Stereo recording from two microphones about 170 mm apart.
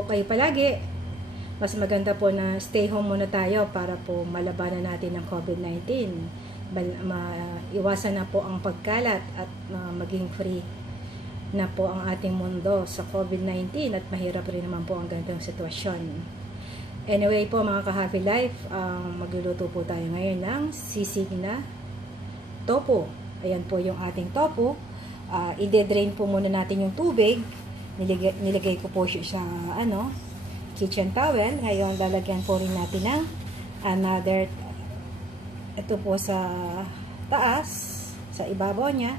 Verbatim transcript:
kayo palagi. Mas maganda po na stay home muna tayo para po malabanan natin ang COVID nineteen. Iwasan na po ang pagkalat at uh, maging free na po ang ating mundo sa COVID nineteen at mahirap rin naman po ang ganitong sitwasyon. Anyway po mga ka-Happy Life, uh, magluluto po tayo ngayon ng sisig na tofu. Ayan po yung ating tofu. Uh, i-drain po muna natin yung tubig. Niligay, nilagay ko po siya sa ano, kitchen towel. Ngayon, lalagyan po rin natin ng another, ito po sa taas, sa ibabaw niya.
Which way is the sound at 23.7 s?
30° right (ahead or behind).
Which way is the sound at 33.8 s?
35° right (ahead or behind).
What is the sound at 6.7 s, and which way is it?
A woman's voice, 30° right (ahead or behind).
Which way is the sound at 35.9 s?
30° right (ahead or behind).